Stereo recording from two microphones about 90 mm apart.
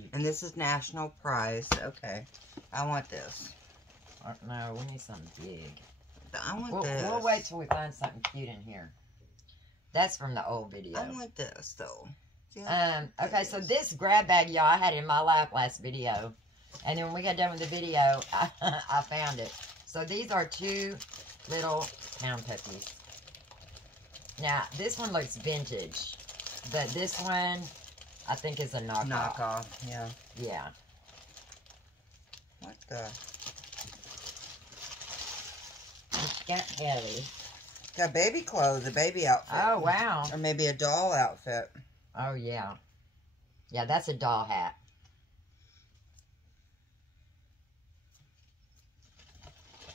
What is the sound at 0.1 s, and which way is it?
Chopping, 30° left (ahead or behind).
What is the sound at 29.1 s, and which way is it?
Speech, 15° left (ahead or behind).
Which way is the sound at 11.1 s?
10° left (ahead or behind).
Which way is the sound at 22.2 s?
50° right (ahead or behind).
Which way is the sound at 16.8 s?
55° right (ahead or behind).